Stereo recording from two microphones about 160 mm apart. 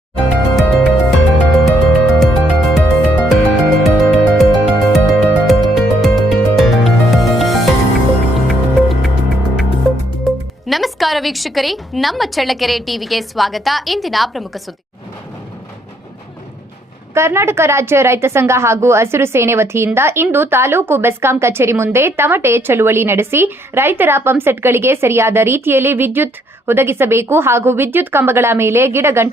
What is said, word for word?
ನಮಸ್ಕಾರ ವೀಕ್ಷಕರೇ, ನಮ್ಮ ಚಳ್ಳಕೆರೆ ಟಿವಿಗೆ ಸ್ವಾಗತ. ಇಂದಿನ ಪ್ರಮುಖ ಸುದ್ದಿ. ಕರ್ನಾಟಕ ರಾಜ್ಯ ರೈತ ಸಂಘ ಹಾಗೂ ಹಸಿರು ಸೇನೆ ವತಿಯಿಂದ ಇಂದು ತಾಲೂಕು ಬೆಸ್ಕಾಂ ಕಚೇರಿ ಮುಂದೆ ತಮಟೆ ಚಳುವಳಿ ನಡೆಸಿ ರೈತರ ಪಂಪ್ಸೆಟ್ಗಳಿಗೆ ಸರಿಯಾದ ರೀತಿಯಲ್ಲಿ ವಿದ್ಯುತ್ ಒದಗಿಸಬೇಕು ಹಾಗೂ ವಿದ್ಯುತ್ ಕಂಬಗಳ ಮೇಲೆ ಗಿಡಗಂಟು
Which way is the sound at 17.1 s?
15° right (ahead or behind).